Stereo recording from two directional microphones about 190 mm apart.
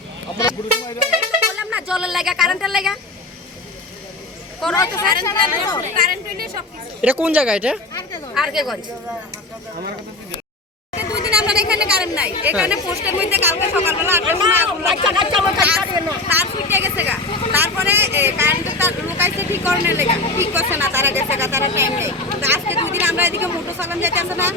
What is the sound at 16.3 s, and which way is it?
Vehicle, 10° right (ahead or behind).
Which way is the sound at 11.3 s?
5° right (ahead or behind).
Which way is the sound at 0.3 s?
20° left (ahead or behind).